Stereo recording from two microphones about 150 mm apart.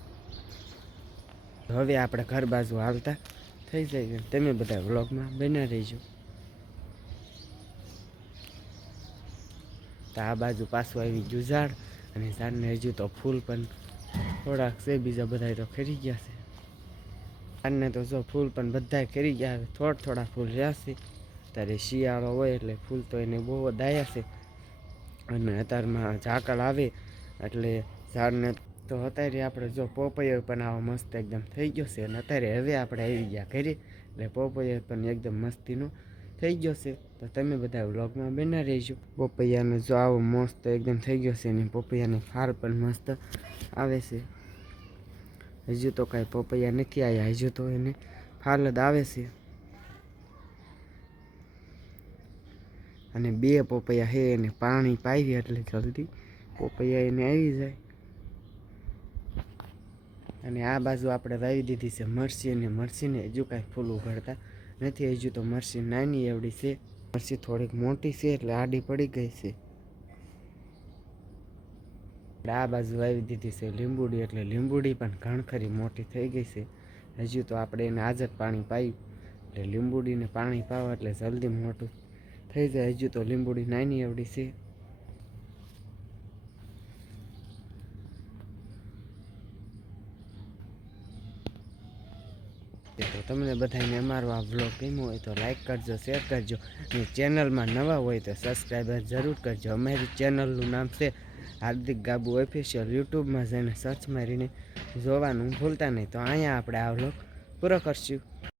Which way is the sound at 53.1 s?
5° left (ahead or behind).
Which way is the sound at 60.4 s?
Centre (ahead or behind).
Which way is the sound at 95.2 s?
15° right (ahead or behind).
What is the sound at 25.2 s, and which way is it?
Speech, 5° right (ahead or behind).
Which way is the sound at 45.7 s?
Centre (ahead or behind).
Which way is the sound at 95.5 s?
Centre (ahead or behind).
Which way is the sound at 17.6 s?
5° right (ahead or behind).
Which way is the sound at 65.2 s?
Centre (ahead or behind).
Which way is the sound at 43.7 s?
Centre (ahead or behind).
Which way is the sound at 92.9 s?
5° right (ahead or behind).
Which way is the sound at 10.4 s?
Centre (ahead or behind).